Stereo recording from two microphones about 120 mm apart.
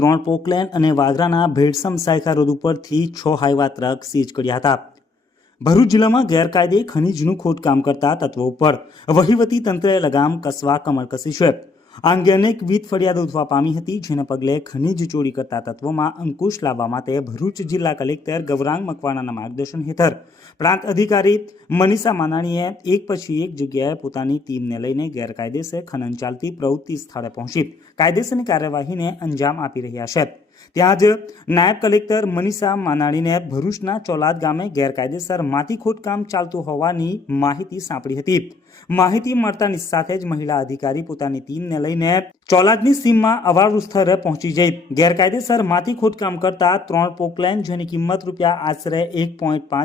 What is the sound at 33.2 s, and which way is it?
Speech, 30° left (ahead or behind).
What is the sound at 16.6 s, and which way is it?
Speech, 25° left (ahead or behind).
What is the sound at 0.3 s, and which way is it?
Speech, 35° left (ahead or behind).